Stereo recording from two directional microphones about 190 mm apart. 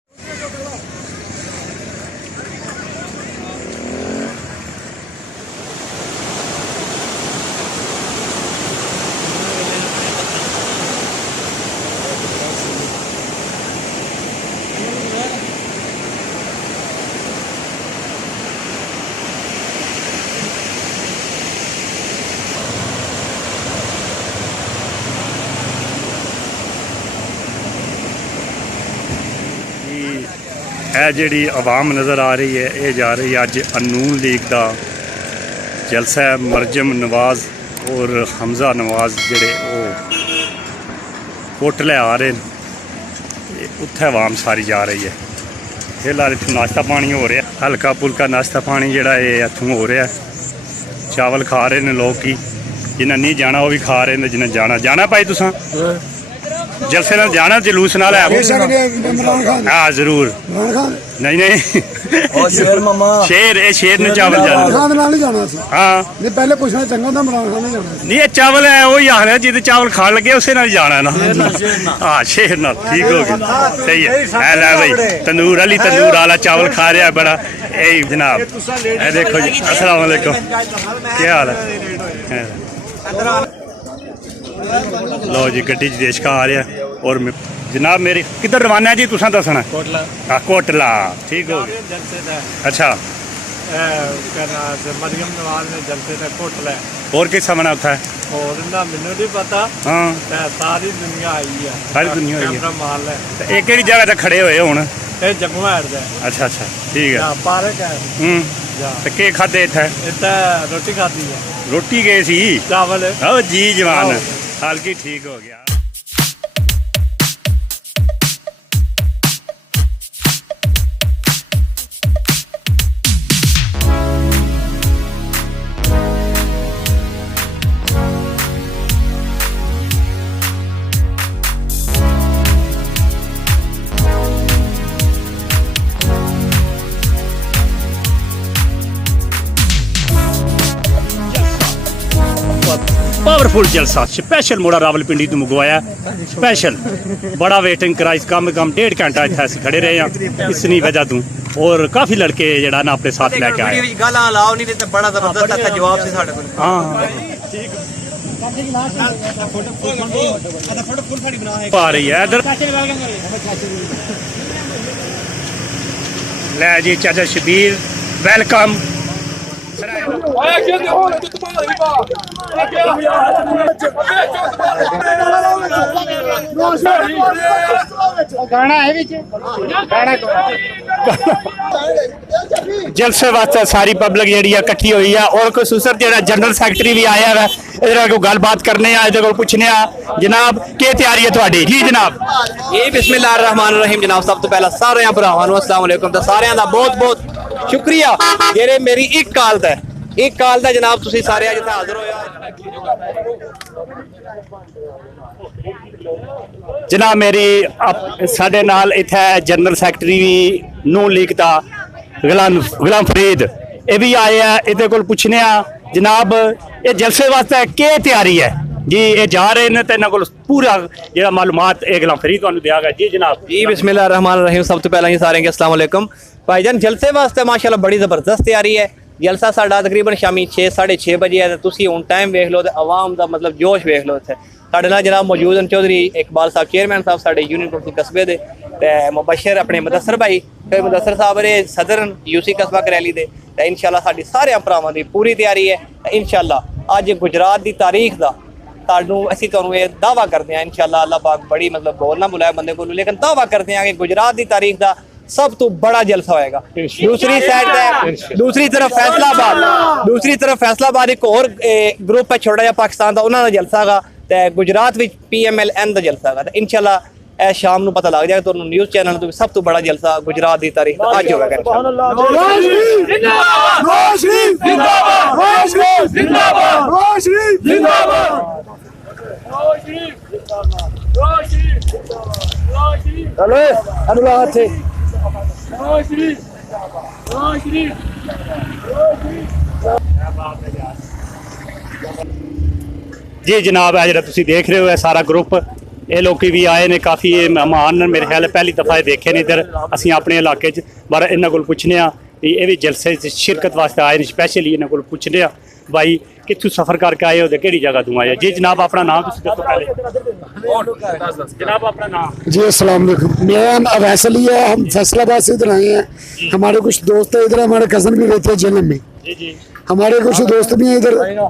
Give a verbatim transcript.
ਇਹ ਜਿਹੜੀ ਆਵਾਮ ਨਜ਼ਰ ਆ ਰਹੀ ਹੈ ਇਹ ਜਾ ਰਹੀ है अज अनून लीग का जलसा है। मरजम नवाज और हमजा नवाज जेड़े वो कोटले आ रहे हैं, उत्थे आवाम सारी जा रही है। फिलहाल इत्थों नाश्ता पानी हो रहा है, हल्का फुल्का नाश्ता पानी जेड़ा है इत्थों हो रहा है। चावल खा रहे हैं लोग की, जिन्हें नहीं जाना वो भी खा रहे हैं, जिन्हें जाना जाना भाई तुसां जलसे नाल जाना जलूस नाल है। हाँ जरूर, नहीं नहीं शेर मामा शेर ए शेर ने चावल जाना। हाँ पहले पुछना चंगा था, इमरान खान ने जाना नहीं, चावल है वही आ रहा है जिद चावल खान लगे उसे नाल जाना ना। हाँ शेर नाल ठीक हो गया, सही है। लै भाई तंदूर अली तंदूर वाला चावल खा रहा है बड़ा। ए जनाब ए देखो जी, अस्सलाम वालेकुम, क्या हाल है? लो जी गड्डी च देशका आ रहा और जनाब मेरी किधर रवाना है जी तुसा दसना? कोटला। हाँ कोटला ठीक हो गया। अच्छा मरियम नवाज ने जलसे थे कोटला और किस समझना उठा है और ना मैनू नहीं पता। हाँ सारी दुनिया आई है, सारी दुनिया आई है माल है। एक केड़ी जगह ते खड़े होए हुण? ए जम्मू हाड़ दे। अच्छा अच्छा ठीक है। पार्क है। हम्म ते के खादे इत्थे? इत्थे रोटी खादी है। रोटी गए सी चावल। ओ जी जवान हल्की ठीक हो गया। पावरफुल जलसा स्पैशल मुड़ा रावलपिंडी तो मंगवाया स्पैशल, बड़ा वेटिंग कराई, कम कम डेढ़ घंटा इतना अस खड़े रहे हैं इसनी वजह तू, और काफी लड़के जड़ा ना अपने साथ लेके आए। आ रही है इधर ले जी चाचा शबीर वेलकम। 哎，别电话了，就他妈的一把！哎，别了，别जलसे वास्ते सारी पब्लिक जी इकट्ठी हुई है और खसूसन जो जनरल सैकटरी भी आया है ये गलबात करने को पूछने जनाब के तैयारी है थोड़ी जी जनाब ये बिस्मिल्लाह रहमान रहीम जनाब सब तो पहला सारे भरावां अस्सलाम वालेकुम तो सारे का बहुत बहुत शुक्रिया जेरे मेरी एक काल है एक काल है जनाब तुसीं सारे अज इत्थे हाज़र होया जनाब मेरी साडे नाल इत्थे जनरल सैकटरी नून लीग दा गुलाम गुलाम फरीद ये भी आए हैं इहदे कोल पुछने जनाब ये जलसे वास्ते के तैयारी है जी ये जा रहे हैं तो इन्हां कोल पूरा जिहड़ा मालूमात ये गुलाम फरीद तुहानूं देगा जी जनाब जी बिस्मिल्लाह रहमान रहीम सब तो पहला ही सारे अस्सलाम वालेकुम भाईजान जलसे वास्ते माशाअल्लाह बड़ी ज़बरदस्त तैयारी है जलसा साडा तकरीबन शामी छे साढ़े छे बजे है तुसीं हुण टाइम वेख लो तो आवाम का मतलब जोश वेख लो इत्थे साडे नाल जनाब मौजूद हैं चौधरी इकबाल साहब चेयरमैन साहब साडे यूनियन काउंसिल कस्बे दे ते मुबशर अपने मुदस्सर भाई ते मुदस्सर साहब रे सदर यूसी कस्बा करैली दे ते इंशाअल्लाह साडी सारे भरावां दी पूरी तैयारी है इंशाअल्लाह अज गुजरात दी तारीख दा सानू असीं तुहानूं ये दावा करते हैं इंशाअल्लाह अल्लाह पाक बड़ी मतलब बोलना बुलाया बंदे को लेकिन दावा करते हैं कि गुजरात दी तारीख दा सब तो बड़ा जलसा होएगा दूसरी साइड है दूसरी तरफ फैसलाबाद दूसरी तरफ फैसलाबाद एक और ग्रुप है छोटा जा पाकिस्तान का उन्होंने जलसा गा तो गुजरात में पी एम एल एन का जलसा गा इंशाअल्लाह ए शाम को पता लग जाएगा तो न्यूज़ चैनल तो सब तो बड़ा जलसा गुजरात की तारीख अज होगा जी जनाब है जो तुम देख रहे हो सारा ग्रुप ये लोग भी आए ने काफ़ी मेहमान मेरे ख्याल पहली दफ़ा देखे ने इधर असी अपने इलाके बार इन्होंने को पूछने ये भी जलसे शिरकत वास्ते आए स्पैशली इन्होंने को पूछने भाई कितों सफ़र करके आए हो कि जगह तू आए जी जनाब अपना नाम दसो पहले जनाब अपना नाम जी अस्सलाम वालेकुम मेरा नाम अवैस अली है हम फैसलाबाद से इधर आए हैं हमारे कुछ दोस्त है इधर हमारे कज़न भी रहते हैं जन्म में जी जी हमारे कुछ दोस्त भी हैं इधर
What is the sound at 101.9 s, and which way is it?
Speech, centre (ahead or behind).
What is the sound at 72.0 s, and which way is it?
Speech, centre (ahead or behind).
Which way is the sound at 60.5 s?
25° right (ahead or behind).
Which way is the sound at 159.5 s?
30° left (ahead or behind).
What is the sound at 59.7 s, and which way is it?
Speech, 5° right (ahead or behind).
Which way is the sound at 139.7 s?
Centre (ahead or behind).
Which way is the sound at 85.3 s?
Centre (ahead or behind).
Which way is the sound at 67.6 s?
5° right (ahead or behind).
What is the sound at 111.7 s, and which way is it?
Speech, 5° right (ahead or behind).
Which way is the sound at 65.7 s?
Centre (ahead or behind).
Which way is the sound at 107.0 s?
Centre (ahead or behind).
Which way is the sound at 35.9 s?
Centre (ahead or behind).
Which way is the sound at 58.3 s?
60° right (ahead or behind).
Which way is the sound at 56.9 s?
5° right (ahead or behind).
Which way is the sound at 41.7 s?
Centre (ahead or behind).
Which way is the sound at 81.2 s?
Centre (ahead or behind).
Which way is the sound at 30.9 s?
Centre (ahead or behind).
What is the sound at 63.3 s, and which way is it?
Speech, 5° right (ahead or behind).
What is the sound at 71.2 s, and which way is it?
A man's voice, 30° left (ahead or behind).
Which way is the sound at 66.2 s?
25° right (ahead or behind).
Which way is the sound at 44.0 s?
Centre (ahead or behind).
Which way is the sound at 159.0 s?
15° left (ahead or behind).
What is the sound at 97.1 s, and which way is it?
Speech, 5° right (ahead or behind).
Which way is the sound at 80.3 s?
25° right (ahead or behind).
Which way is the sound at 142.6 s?
Centre (ahead or behind).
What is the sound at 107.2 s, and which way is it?
Speech, 15° left (ahead or behind).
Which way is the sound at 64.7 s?
25° right (ahead or behind).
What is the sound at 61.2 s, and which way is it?
Speech, centre (ahead or behind).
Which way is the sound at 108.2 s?
5° right (ahead or behind).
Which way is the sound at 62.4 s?
15° left (ahead or behind).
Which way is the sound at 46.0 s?
Centre (ahead or behind).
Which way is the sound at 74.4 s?
Centre (ahead or behind).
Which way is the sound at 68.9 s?
5° right (ahead or behind).